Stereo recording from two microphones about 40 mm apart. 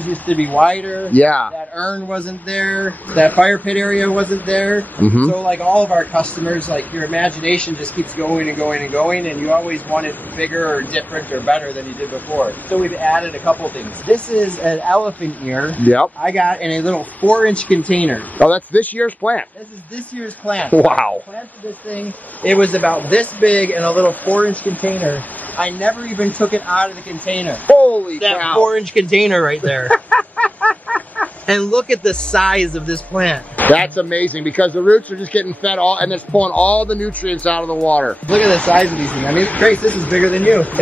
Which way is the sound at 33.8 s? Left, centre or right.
Left.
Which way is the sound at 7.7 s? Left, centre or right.
Left.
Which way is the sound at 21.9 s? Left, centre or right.
Left.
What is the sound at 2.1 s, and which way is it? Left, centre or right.
Music, left.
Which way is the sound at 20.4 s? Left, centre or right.
Left.